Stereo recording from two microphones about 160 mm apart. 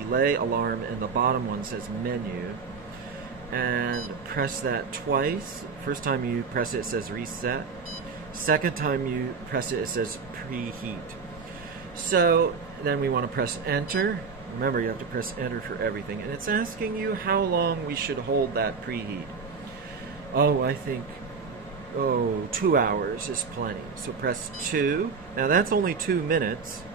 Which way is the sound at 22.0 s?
65° right (ahead or behind).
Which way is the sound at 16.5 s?
65° right (ahead or behind).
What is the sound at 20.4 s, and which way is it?
Speech, 75° right (ahead or behind).